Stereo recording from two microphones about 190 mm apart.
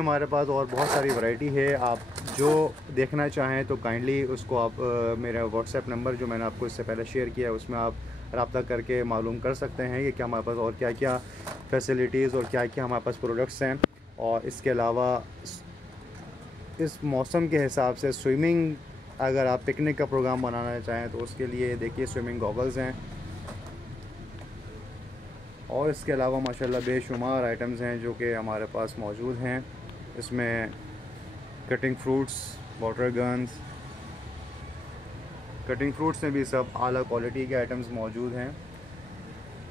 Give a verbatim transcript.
हमारे पास और बहुत सारी वैरायटी है, आप जो देखना चाहें तो काइंडली उसको आप आ, मेरा व्हाट्सएप नंबर जो मैंने आपको इससे पहले शेयर किया है उसमें आप रब्ता करके मालूम कर सकते हैं कि क्या हमारे पास और क्या क्या फैसिलिटीज़ और क्या क्या हमारे पास प्रोडक्ट्स हैं। और इसके अलावा इस मौसम के हिसाब से स्विमिंग, अगर आप पिकनिक का प्रोग्राम बनाना चाहें तो उसके लिए देखिए स्विमिंग गॉगल्स हैं। और इसके अलावा माशाल्लाह बेशुमार आइटम्स हैं जो कि हमारे पास मौजूद हैं। इसमें cutting fruits, water guns, cutting fruits में भी सब आला क्वालिटी के आइटम्स मौजूद हैं।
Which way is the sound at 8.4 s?
10° right (ahead or behind).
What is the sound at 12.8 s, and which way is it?
Speech, 15° right (ahead or behind).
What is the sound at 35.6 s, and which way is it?
Speech, 5° right (ahead or behind).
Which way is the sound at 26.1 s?
10° right (ahead or behind).